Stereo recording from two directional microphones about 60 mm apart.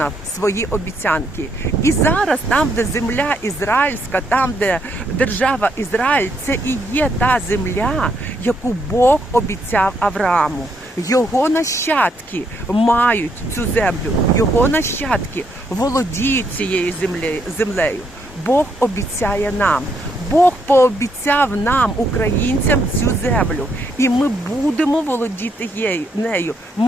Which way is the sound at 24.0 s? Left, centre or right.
Left.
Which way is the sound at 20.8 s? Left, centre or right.
Left.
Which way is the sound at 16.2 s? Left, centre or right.
Left.